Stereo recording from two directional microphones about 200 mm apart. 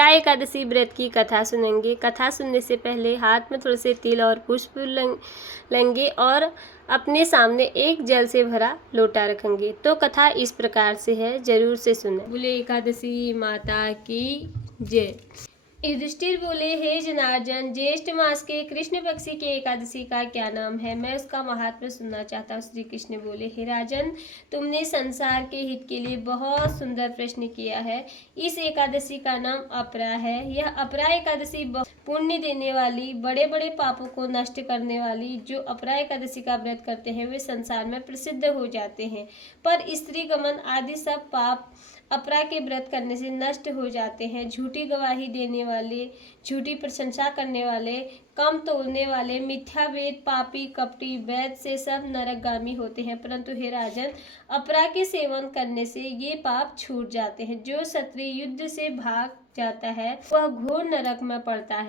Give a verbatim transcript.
गाय एकादशी व्रत की कथा सुनेंगे। कथा सुनने से पहले हाथ में थोड़े से तिल और पुष्प लेंगे और अपने सामने एक जल से भरा लोटा रखेंगे। तो कथा इस प्रकार से है, जरूर से सुने। बोले एकादशी माता की जय। युधिष्ठिर बोले, हे जनार्दन, ज्येष्ठ मास के कृष्ण पक्षी के एकादशी का क्या नाम है? मैं उसका महात्म्य सुनना चाहता हूँ। श्री कृष्ण बोले, हे राजन, तुमने संसार के हित के लिए बहुत सुंदर प्रश्न किया है। इस एकादशी का नाम अपरा है। यह अपरा एकादशी पुण्य देने वाली, बड़े बड़े पापों को नष्ट करने वाली, जो अपरा एकादशी का व्रत करते हैं वे संसार में प्रसिद्ध हो जाते हैं। पर स्त्री गमन आदि सब पाप अपरा के व्रत करने से नष्ट हो जाते हैं। झूठी गवाही देने वाले, झूठी प्रशंसा करने वाले, कम तोलने वाले, मिथ्यावेद, पापी, कपटी, वैद से सब नरकगामी होते हैं। परंतु हे राजन, अपरा के सेवन करने से ये पाप छूट जाते हैं। जो क्षत्रिय युद्ध से भाग जाता है वह घोर नरक में पड़ता है।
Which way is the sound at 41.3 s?
30° left (ahead or behind).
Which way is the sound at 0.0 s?
10° right (ahead or behind).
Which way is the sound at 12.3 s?
50° left (ahead or behind).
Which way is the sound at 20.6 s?
40° left (ahead or behind).